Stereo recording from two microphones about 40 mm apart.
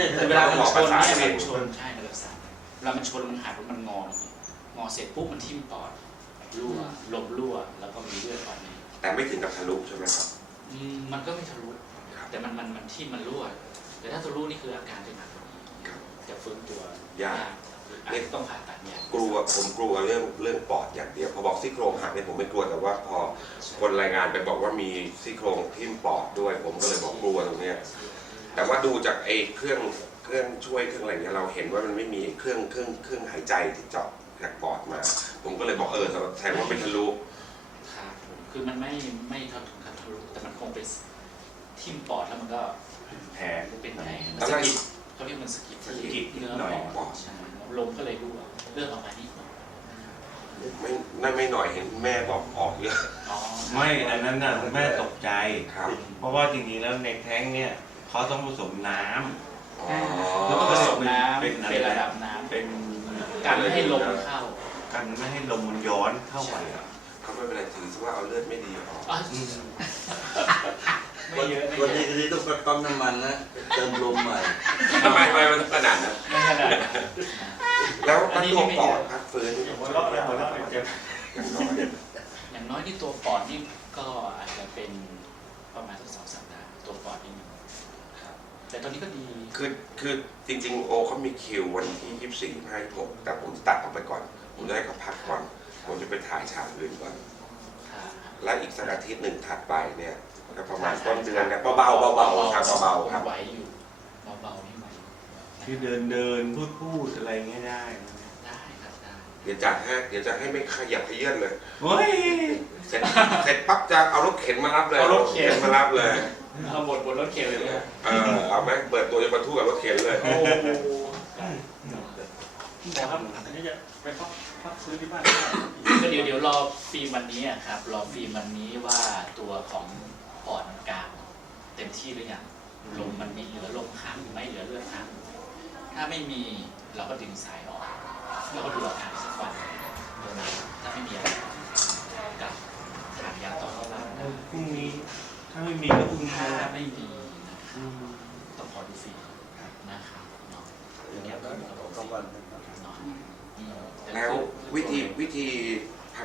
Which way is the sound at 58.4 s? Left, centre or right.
Centre.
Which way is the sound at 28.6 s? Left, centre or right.
Centre.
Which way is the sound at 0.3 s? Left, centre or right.
Centre.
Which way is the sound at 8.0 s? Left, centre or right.
Centre.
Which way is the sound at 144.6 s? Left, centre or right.
Centre.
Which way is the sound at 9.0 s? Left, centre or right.
Centre.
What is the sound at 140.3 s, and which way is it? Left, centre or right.
Speech, centre.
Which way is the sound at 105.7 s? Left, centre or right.
Left.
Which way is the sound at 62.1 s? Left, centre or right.
Centre.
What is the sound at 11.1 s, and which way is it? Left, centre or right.
Speech, centre.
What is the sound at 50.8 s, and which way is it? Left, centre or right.
A man's voice, centre.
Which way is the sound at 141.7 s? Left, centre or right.
Left.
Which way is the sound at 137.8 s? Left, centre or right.
Left.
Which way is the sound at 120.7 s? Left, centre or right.
Centre.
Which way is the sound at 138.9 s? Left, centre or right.
Centre.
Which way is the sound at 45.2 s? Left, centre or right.
Centre.